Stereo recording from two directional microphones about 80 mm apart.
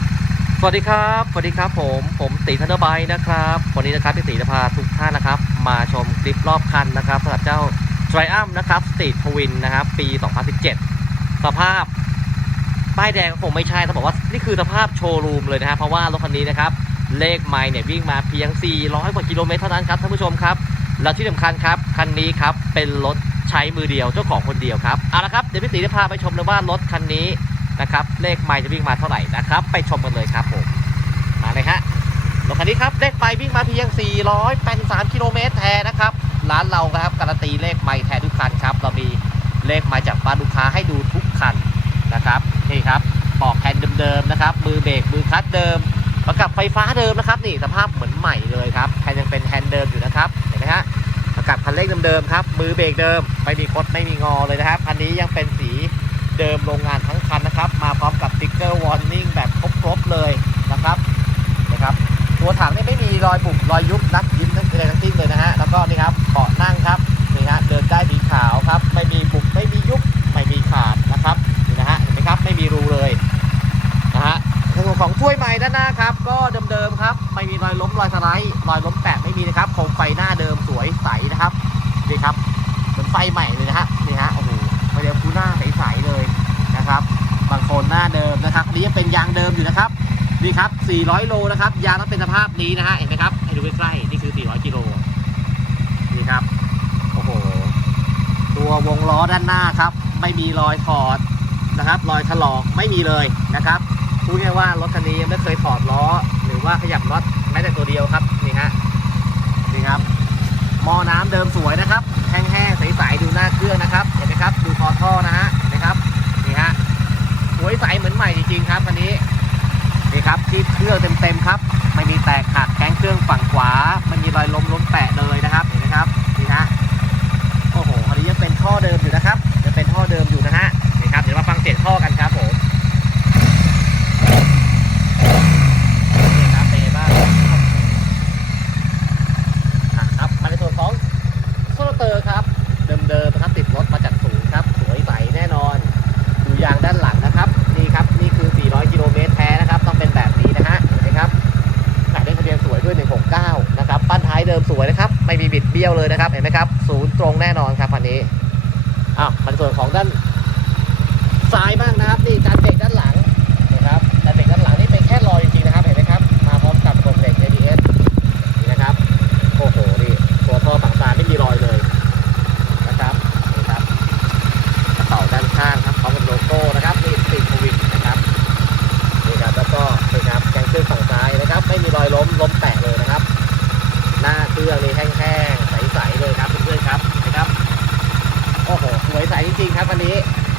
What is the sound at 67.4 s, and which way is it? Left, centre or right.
Vehicle, right.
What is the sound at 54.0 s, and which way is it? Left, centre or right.
Speech, right.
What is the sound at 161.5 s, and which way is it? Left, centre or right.
Vehicle, right.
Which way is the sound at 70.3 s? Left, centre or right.
Right.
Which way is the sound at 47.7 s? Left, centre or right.
Centre.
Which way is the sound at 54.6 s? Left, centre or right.
Right.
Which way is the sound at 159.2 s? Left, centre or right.
Right.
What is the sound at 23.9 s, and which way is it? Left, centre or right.
Speech, centre.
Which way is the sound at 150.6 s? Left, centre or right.
Right.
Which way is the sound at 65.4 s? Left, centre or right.
Right.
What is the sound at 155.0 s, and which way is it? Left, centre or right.
Vehicle, right.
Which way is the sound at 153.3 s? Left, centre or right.
Right.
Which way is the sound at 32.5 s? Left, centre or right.
Centre.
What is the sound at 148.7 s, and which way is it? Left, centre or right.
Vehicle, right.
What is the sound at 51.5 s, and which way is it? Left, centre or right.
Speech, right.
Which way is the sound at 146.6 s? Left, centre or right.
Right.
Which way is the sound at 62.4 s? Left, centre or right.
Right.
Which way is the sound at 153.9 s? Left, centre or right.
Right.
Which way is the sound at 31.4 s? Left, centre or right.
Centre.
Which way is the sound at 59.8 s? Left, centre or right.
Right.